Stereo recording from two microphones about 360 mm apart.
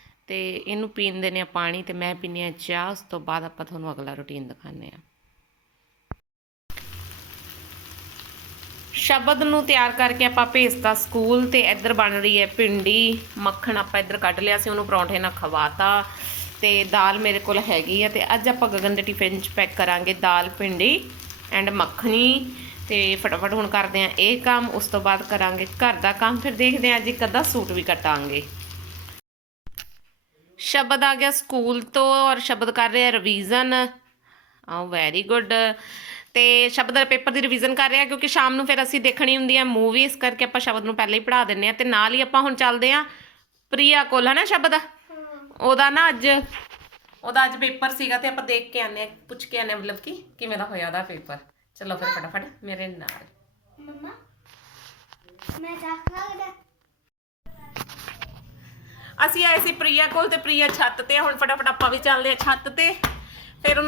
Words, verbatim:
ਤੇ ਇਹਨੂੰ ਪੀਣ ਦੇਣੇ ਆ ਪਾਣੀ ਤੇ ਮੈਂ ਪੀਣੀ ਆ ਚਾਹ। ਉਸ ਤੋਂ ਬਾਅਦ ਆਪਾਂ ਤੁਹਾਨੂੰ ਅਗਲਾ ਰੂਟੀਨ ਦਿਖਾਉਂਦੇ ਆ। ਸ਼ਬਦ ਨੂੰ ਤਿਆਰ ਕਰਕੇ ਆਪਾਂ ਭੇਜਤਾ ਸਕੂਲ ਤੇ ਇੱਧਰ ਬਣ ਰਹੀ ਹੈ ਭਿੰਡੀ। ਮੱਖਣ ਆਪਾਂ ਇੱਧਰ ਕੱਢ ਲਿਆ ਸੀ, ਉਹਨੂੰ ਪਰੌਂਠੇ ਨਾਲ ਖਵਾਤਾ ਤੇ ਦਾਲ ਮੇਰੇ ਕੋਲ ਹੈਗੀ ਆ। ਤੇ ਅੱਜ ਆਪਾਂ ਗਗਨ ਦੇ ਟਿਫਿਨ 'ਚ ਪੈਕ ਕਰਾਂਗੇ ਦਾਲ, ਭਿੰਡੀ ਐਂਡ ਮੱਖਣੀ। ਤੇ ਫਟਾਫਟ ਹੁਣ ਕਰਦੇ ਆ ਇਹ ਕੰਮ, ਉਸ ਤੋਂ ਬਾਅਦ ਕਰਾਂਗੇ ਘਰ ਦਾ ਕੰਮ, ਫਿਰ ਦੇਖਦੇ ਆ ਅੱਜ ਇੱਕ ਅੱਧਾ ਸੂਟ ਵੀ ਕੱਟਾਂਗੇ। ਸ਼ਬਦ ਆ ਗਿਆ ਸਕੂਲ ਤੋਂ ਔਰ ਸ਼ਬਦ ਕਰ ਰਿਹਾ ਰਿਵੀਜ਼ਨ। ਆਹ ਵੈਰੀ ਗੁੱਡ। ਤੇ ਸ਼ਬਦ ਦਾ ਪੇਪਰ ਦੀ ਰਿਵੀਜ਼ਨ ਕਰ ਰਿਹਾ ਕਿਉਂਕਿ ਸ਼ਾਮ ਨੂੰ ਫਿਰ ਅਸੀਂ ਦੇਖਣੀ ਹੁੰਦੀ ਆ ਮੂਵੀ, ਇਸ ਕਰਕੇ ਆਪਾਂ ਸ਼ਬਦ ਨੂੰ ਪਹਿਲਾਂ ਹੀ ਪੜ੍ਹਾ ਦਿੰਦੇ ਆ। ਤੇ ਨਾਲ ਹੀ ਆਪਾਂ ਹੁਣ ਚੱਲਦੇ ਆ ਪ੍ਰਿਆ ਕੋਲ, ਹੈ ਨਾ ਸ਼ਬਦ? ਉਹਦਾ ਨਾ ਅੱਜ ਉਹਦਾ ਅੱਜ ਪੇਪਰ ਸੀਗਾ ਤੇ ਆਪਾਂ ਦੇਖ ਕੇ ਆਨੇ, ਪੁੱਛ ਕੇ ਆਨੇ ਮਤਲਬ ਕਿ ਕਿਵੇਂ ਦਾ ਹੋਇਆ ਉਹਦਾ ਪੇਪਰ। ਚਲੋ ਫਿਰ ਫਟਾਫਟ ਮੇਰੇ ਨਾਲ। ਮੰਮਾ ਮੈਂ ਜਾਖਾਂਗਾ। ਅਸੀਂ ਆਏ ਸੀ ਪ੍ਰਿਆ ਕੋਲ ਤੇ ਪ੍ਰਿਆ ਛੱਤ ਤੇ। ਹੁਣ ਫਟਾਫਟ ਆਪਾਂ ਵੀ ਚੱਲਦੇ ਆ ਛੱਤ ਤੇ। ਫਿਰ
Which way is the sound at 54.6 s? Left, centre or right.
Right.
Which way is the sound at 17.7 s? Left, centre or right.
Right.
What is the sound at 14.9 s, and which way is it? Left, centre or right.
Speech, right.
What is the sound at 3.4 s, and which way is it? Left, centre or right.
Speech, right.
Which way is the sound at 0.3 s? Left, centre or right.
Right.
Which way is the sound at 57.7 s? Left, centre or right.
Right.